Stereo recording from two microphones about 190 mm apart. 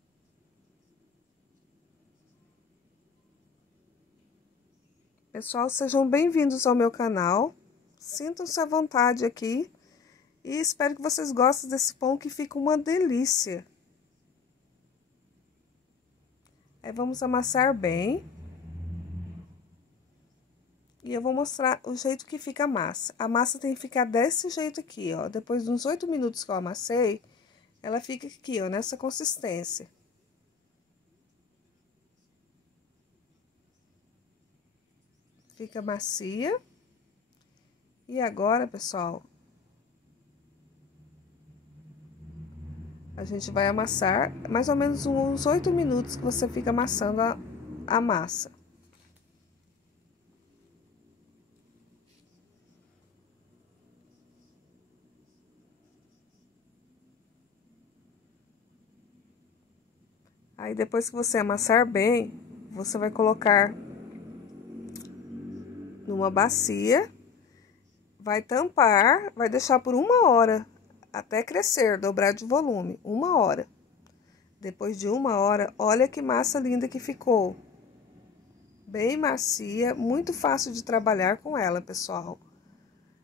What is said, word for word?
Pessoal, sejam bem-vindos ao meu canal. Sintam-se à vontade aqui. E espero que vocês gostem desse pão, que fica uma delícia. Aí vamos amassar bem. E eu vou mostrar o jeito que fica a massa. A massa tem que ficar desse jeito aqui, ó. Depois de uns oito minutos que eu amassei, ela fica aqui, ó, nessa consistência. Fica macia. E agora, pessoal, a gente vai amassar mais ou menos uns oito minutos que você fica amassando a, a massa. Aí, depois que você amassar bem, você vai colocar numa bacia, vai tampar, vai deixar por uma hora, até crescer, dobrar de volume, uma hora. Depois de uma hora, olha que massa linda que ficou. Bem macia, muito fácil de trabalhar com ela, pessoal.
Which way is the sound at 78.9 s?
20° left (ahead or behind).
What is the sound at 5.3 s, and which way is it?
Speech, 10° left (ahead or behind).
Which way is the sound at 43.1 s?
20° left (ahead or behind).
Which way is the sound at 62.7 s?
20° left (ahead or behind).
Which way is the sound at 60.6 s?
15° left (ahead or behind).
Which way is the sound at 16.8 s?
20° left (ahead or behind).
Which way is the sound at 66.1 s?
20° left (ahead or behind).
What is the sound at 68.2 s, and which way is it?
A woman's voice, 20° left (ahead or behind).